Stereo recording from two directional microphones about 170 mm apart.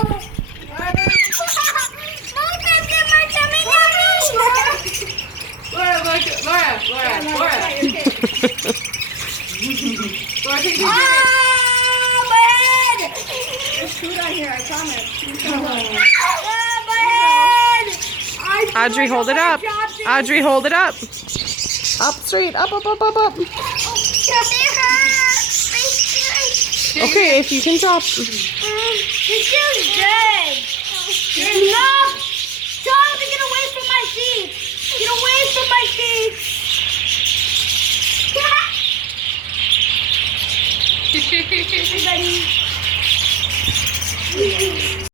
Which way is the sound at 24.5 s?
10° left (ahead or behind).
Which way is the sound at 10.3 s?
10° left (ahead or behind).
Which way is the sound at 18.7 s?
5° left (ahead or behind).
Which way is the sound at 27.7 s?
30° left (ahead or behind).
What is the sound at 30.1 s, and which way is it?
Child singing, 10° right (ahead or behind).